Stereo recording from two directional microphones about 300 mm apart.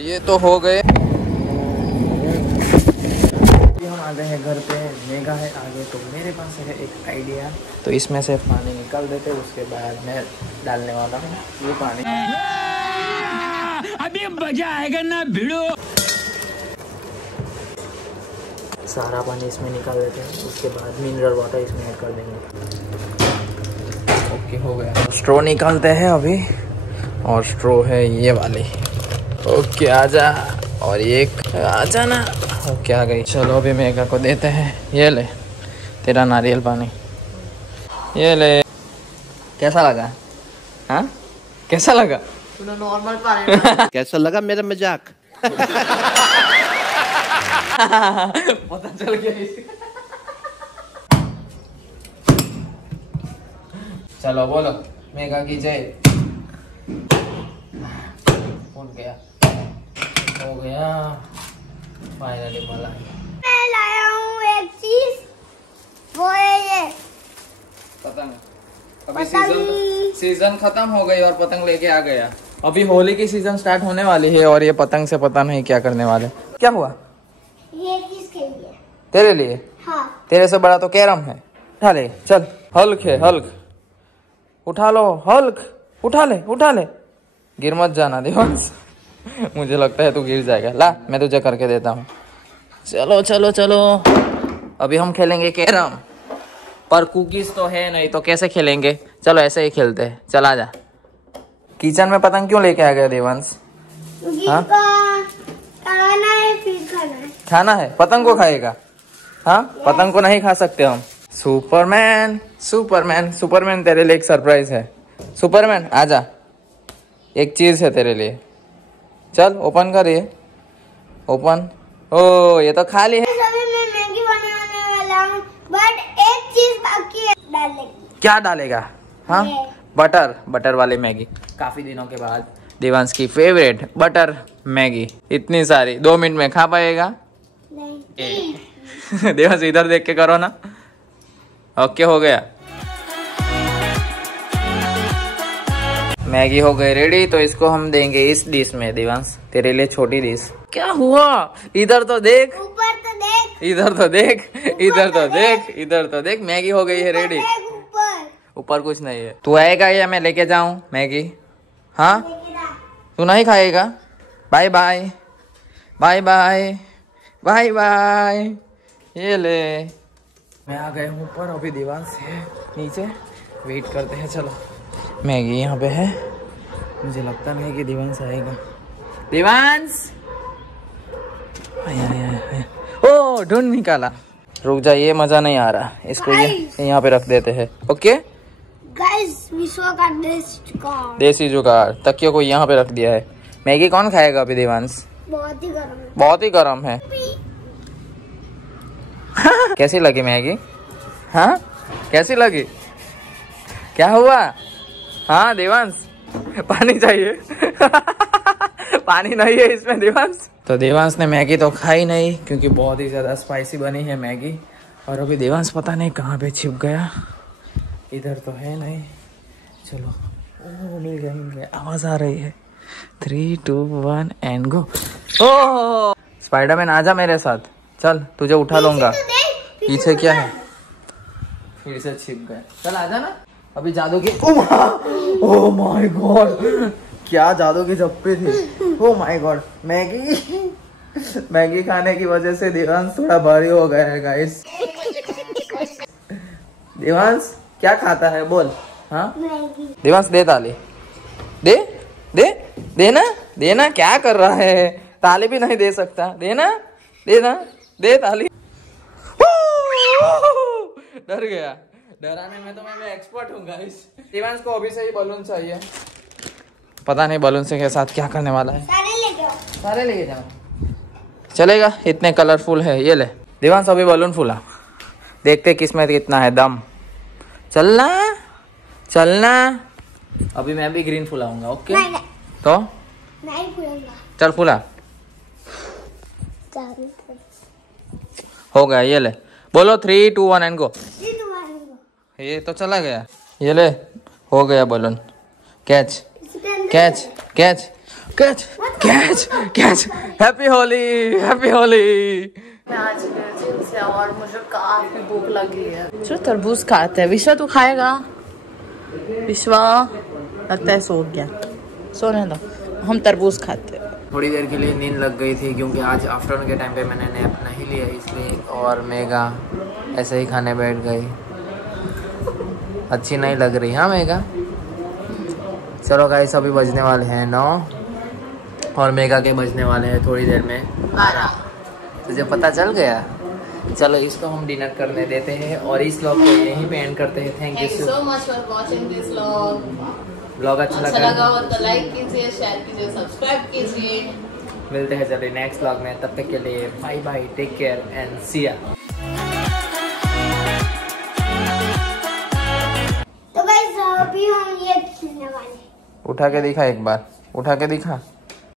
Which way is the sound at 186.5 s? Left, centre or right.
Left.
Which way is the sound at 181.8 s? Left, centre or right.
Centre.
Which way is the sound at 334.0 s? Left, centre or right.
Centre.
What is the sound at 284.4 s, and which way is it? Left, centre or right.
A man's voice, centre.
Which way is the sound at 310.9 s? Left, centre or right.
Centre.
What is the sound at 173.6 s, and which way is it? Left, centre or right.
Speech, centre.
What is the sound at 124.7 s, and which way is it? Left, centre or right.
Cat, centre.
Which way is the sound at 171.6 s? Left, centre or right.
Centre.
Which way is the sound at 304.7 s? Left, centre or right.
Centre.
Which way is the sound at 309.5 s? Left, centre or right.
Centre.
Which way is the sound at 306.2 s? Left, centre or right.
Centre.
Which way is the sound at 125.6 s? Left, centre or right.
Centre.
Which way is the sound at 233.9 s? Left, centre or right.
Centre.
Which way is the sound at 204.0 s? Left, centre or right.
Centre.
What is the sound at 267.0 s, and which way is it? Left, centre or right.
A man's voice, centre.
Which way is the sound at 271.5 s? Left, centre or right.
Centre.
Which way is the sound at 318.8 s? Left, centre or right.
Centre.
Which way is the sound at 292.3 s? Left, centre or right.
Centre.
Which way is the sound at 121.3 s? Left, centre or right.
Centre.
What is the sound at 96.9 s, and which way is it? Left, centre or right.
Speech, centre.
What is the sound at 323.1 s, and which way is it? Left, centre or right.
Speech, centre.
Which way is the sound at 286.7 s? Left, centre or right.
Centre.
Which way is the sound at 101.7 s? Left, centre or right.
Centre.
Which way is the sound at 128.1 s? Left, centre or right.
Centre.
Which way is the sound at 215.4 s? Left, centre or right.
Centre.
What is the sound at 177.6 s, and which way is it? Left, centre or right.
Speech, centre.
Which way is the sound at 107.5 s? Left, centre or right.
Centre.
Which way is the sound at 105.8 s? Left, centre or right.
Centre.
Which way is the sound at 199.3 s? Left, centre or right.
Centre.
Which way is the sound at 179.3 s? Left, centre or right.
Centre.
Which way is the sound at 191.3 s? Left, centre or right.
Centre.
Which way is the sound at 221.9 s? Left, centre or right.
Centre.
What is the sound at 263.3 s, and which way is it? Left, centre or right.
A man's voice, centre.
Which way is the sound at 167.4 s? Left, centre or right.
Centre.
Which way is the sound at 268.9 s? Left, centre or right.
Left.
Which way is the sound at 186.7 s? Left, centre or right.
Centre.